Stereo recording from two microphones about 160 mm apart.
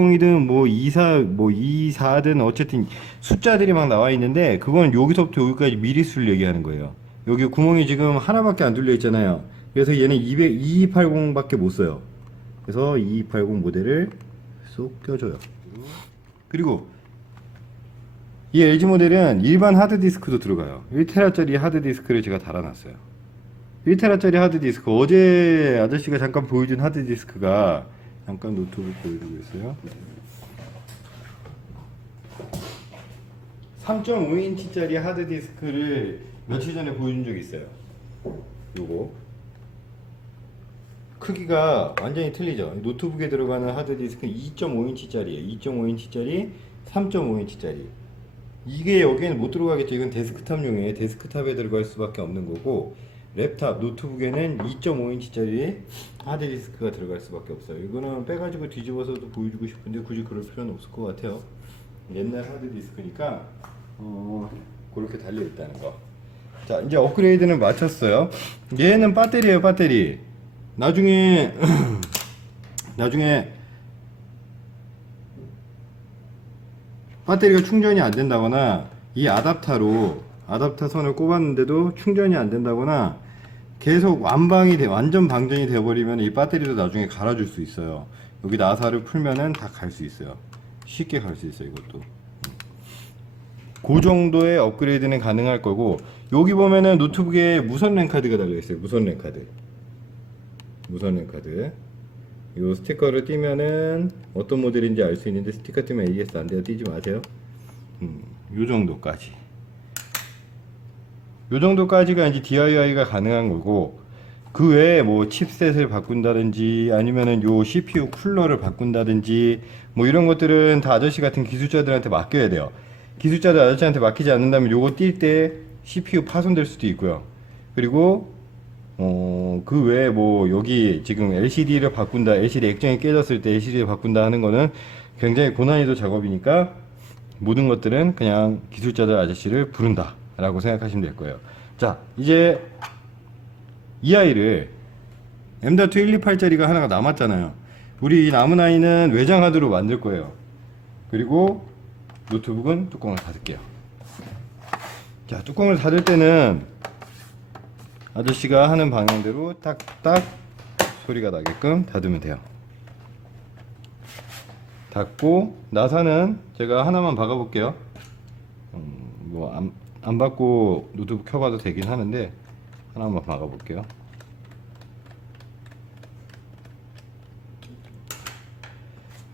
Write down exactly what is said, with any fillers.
이든 뭐 이사 뭐 이사든 어쨌든 숫자들이 막 나와 있는데 그건 여기서부터 여기까지 미리수를 얘기하는 거예요. 여기 구멍이 지금 하나밖에 안 뚫려 있잖아요. 그래서 얘는 이이팔공 밖에 못 써요. 그래서 이이팔공 모델을 쏙 껴줘요. 그리고 이 엘지 모델은 일반 하드디스크도 들어가요. 일 테라짜리 하드디스크를 제가 달아놨어요. 일 테라짜리 하드디스크, 어제 아저씨가 잠깐 보여준 하드디스크가, 잠깐 노트북 보여주고 있어요. 삼 점 오 인치짜리 하드디스크를 며칠 전에 보여준 적이 있어요. 요거 크기가 완전히 틀리죠. 노트북에 들어가는 하드디스크는 이 점 오 인치짜리예요. 이 점 오 인치짜리, 삼 점 오 인치짜리. 이게 여기에는 못 들어가겠죠. 이건 데스크탑용이에요. 데스크탑에 들어갈 수밖에 없는 거고, 랩탑, 노트북에는 이 점 오 인치짜리 하드디스크가 들어갈 수밖에 없어요. 이거는 빼가지고 뒤집어서도 보여주고 싶은데 굳이 그럴 필요는 없을 것 같아요. 옛날 하드디스크니까 어, 그렇게 달려있다는 거. 자, 이제 업그레이드는 마쳤어요. 얘는 배터리예요. 배터리. 나중에 나중에 배터리가 충전이 안 된다거나, 이 아답터로 아답터 선을 꼽았는데도 충전이 안 된다거나, 계속 완방이 돼, 완전 방전이 되어버리면 이 배터리도 나중에 갈아줄 수 있어요. 여기 나사를 풀면은 다 갈 수 있어요. 쉽게 갈 수 있어요. 이것도 그 정도의 업그레이드는 가능할 거고, 여기 보면은 노트북에 무선 랜 카드가 달려있어요. 무선 랜 카드 무선 랜 카드 요 스티커를 띄면은 어떤 모델인지 알 수 있는데, 스티커 띄면 에이에스 안 돼요. 띄지 마세요. 음, 요 정도까지. 요 정도까지가 이제 디아이와이가 가능한 거고, 그 외에 뭐 칩셋을 바꾼다든지 아니면은 요 씨피유 쿨러를 바꾼다든지 뭐 이런 것들은 다 아저씨 같은 기술자들한테 맡겨야 돼요. 기술자들 아저씨한테 맡기지 않는다면 요거 뛸 때 씨피유 파손될 수도 있고요. 그리고 어, 그 외에 뭐 여기 지금 엘시디를 바꾼다, 엘시디 액정이 깨졌을 때 엘시디를 바꾼다 하는 거는 굉장히 고난이도 작업이니까 모든 것들은 그냥 기술자들 아저씨를 부른다 라고 생각하시면 될 거예요. 자, 이제 이 아이를 엠 닷 백이십팔짜리가 하나가 남았잖아요. 우리 이 남은 아이는 외장 하드로 만들 거예요. 그리고 노트북은 뚜껑을 닫을게요. 자, 뚜껑을 닫을 때는 아저씨가 하는 방향대로 딱딱 소리가 나게끔 닫으면 돼요. 닫고, 나사는 제가 하나만 박아 볼게요. 음, 뭐 안, 안 받고 노트북 켜봐도 되긴 하는데 하나만 박아 볼게요.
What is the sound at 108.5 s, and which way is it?
Speech, 45° right (ahead or behind).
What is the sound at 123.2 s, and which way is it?
Speech, 50° right (ahead or behind).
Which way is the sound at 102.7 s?
35° right (ahead or behind).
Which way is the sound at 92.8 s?
40° right (ahead or behind).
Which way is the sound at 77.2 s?
25° right (ahead or behind).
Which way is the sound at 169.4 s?
45° right (ahead or behind).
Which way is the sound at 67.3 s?
65° right (ahead or behind).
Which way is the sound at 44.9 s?
40° left (ahead or behind).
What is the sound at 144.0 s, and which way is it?
A man's voice, 35° right (ahead or behind).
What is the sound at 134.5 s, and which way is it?
Speech, 40° right (ahead or behind).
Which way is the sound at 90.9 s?
35° right (ahead or behind).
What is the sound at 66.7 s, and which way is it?
A man's voice, 50° right (ahead or behind).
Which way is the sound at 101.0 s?
25° right (ahead or behind).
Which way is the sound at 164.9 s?
45° right (ahead or behind).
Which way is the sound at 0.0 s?
45° right (ahead or behind).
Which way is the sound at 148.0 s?
65° right (ahead or behind).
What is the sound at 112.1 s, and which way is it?
Speech, 40° right (ahead or behind).